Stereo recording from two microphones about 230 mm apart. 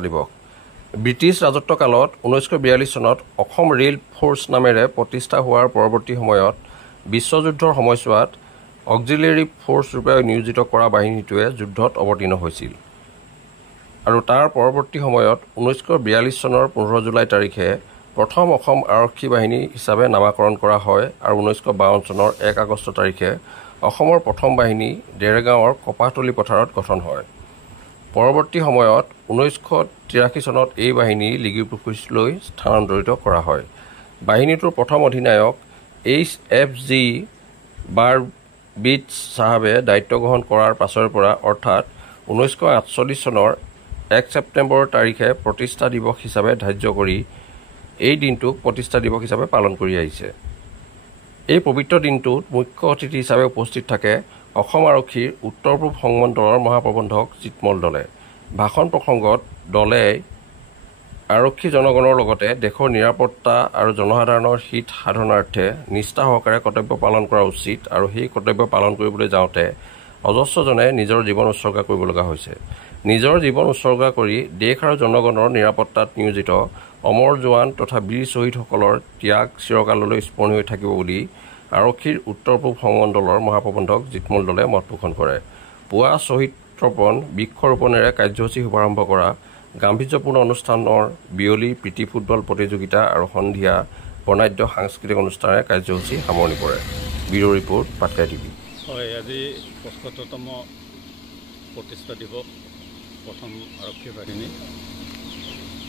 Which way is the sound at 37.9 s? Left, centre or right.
Right.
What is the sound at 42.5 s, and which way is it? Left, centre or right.
Speech, right.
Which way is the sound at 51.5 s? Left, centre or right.
Right.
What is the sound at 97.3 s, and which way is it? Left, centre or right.
Speech, right.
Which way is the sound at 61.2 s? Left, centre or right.
Right.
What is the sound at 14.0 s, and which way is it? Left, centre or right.
Speech, right.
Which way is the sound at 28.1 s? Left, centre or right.
Right.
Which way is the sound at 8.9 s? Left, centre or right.
Right.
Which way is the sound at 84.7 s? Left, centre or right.
Right.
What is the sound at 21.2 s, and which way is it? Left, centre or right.
Speech, right.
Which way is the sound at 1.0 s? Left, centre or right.
Right.